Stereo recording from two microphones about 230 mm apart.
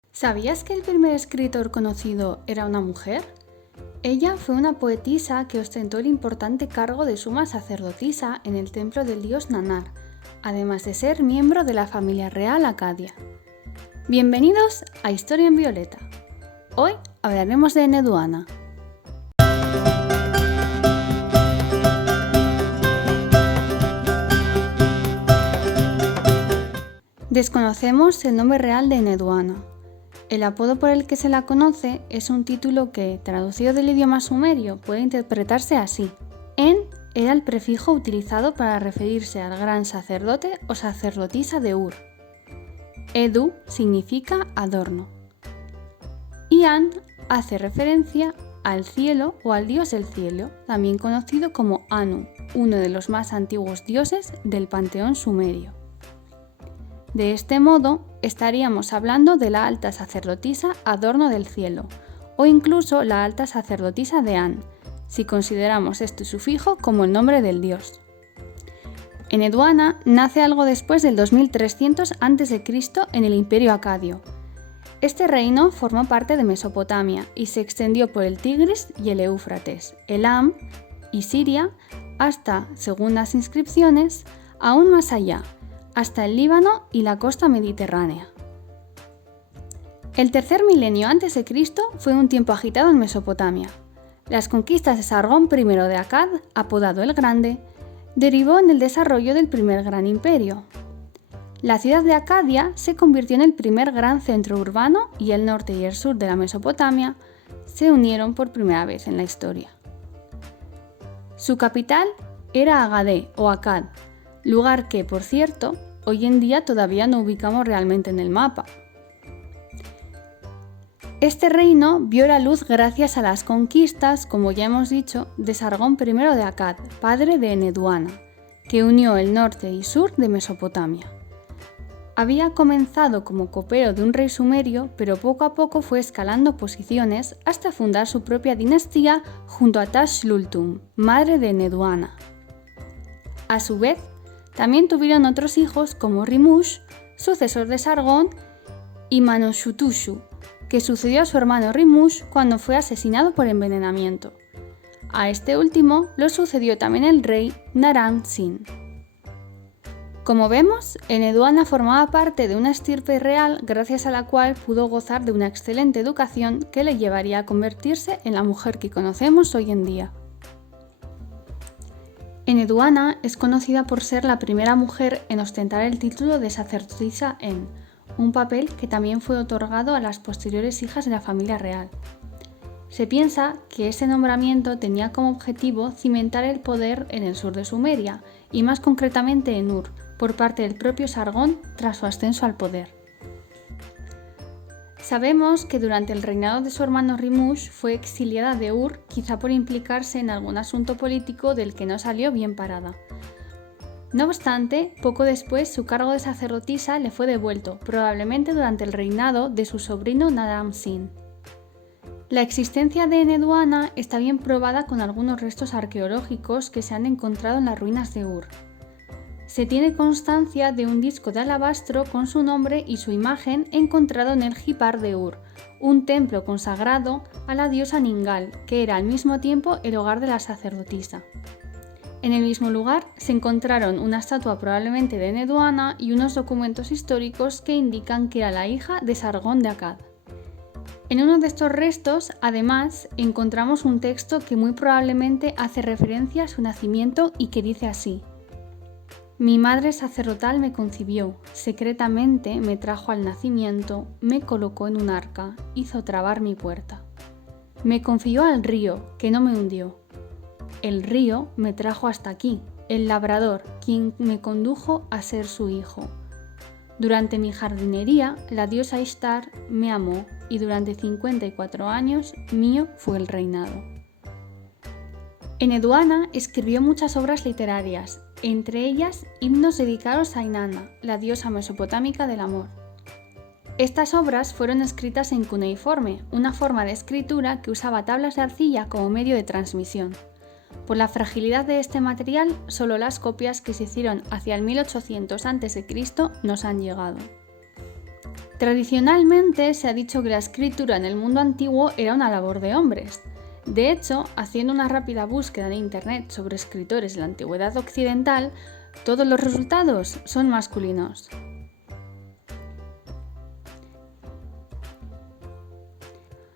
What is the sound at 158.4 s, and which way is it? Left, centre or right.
A woman's voice, left.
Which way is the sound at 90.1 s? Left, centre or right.
Left.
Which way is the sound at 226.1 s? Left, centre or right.
Left.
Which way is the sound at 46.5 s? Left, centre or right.
Left.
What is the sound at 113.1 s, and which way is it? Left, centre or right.
A woman's voice, left.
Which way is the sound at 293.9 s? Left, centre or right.
Left.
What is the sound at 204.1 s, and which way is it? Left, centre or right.
Speech, left.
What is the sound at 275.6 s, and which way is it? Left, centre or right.
Speech, left.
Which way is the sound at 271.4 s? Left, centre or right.
Left.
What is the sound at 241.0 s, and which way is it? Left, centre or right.
A woman's voice, left.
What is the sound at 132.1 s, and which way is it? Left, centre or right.
A woman's voice, left.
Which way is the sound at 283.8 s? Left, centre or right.
Left.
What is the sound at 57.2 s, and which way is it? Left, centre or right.
Speech, left.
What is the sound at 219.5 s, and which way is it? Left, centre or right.
Speech, left.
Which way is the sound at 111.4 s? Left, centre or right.
Left.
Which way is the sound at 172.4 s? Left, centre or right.
Left.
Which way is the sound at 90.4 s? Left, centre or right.
Left.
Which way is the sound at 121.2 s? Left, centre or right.
Left.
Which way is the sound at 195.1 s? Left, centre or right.
Left.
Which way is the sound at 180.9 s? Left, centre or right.
Left.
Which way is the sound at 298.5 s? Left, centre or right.
Left.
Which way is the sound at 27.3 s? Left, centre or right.
Left.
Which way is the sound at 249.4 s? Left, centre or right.
Left.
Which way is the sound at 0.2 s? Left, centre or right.
Left.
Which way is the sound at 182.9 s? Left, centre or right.
Left.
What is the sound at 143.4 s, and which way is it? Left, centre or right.
A woman's voice, left.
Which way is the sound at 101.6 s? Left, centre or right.
Left.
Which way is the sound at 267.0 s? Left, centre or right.
Left.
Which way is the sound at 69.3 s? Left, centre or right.
Left.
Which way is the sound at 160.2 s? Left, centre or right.
Left.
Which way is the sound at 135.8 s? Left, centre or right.
Left.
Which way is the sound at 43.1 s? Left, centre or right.
Left.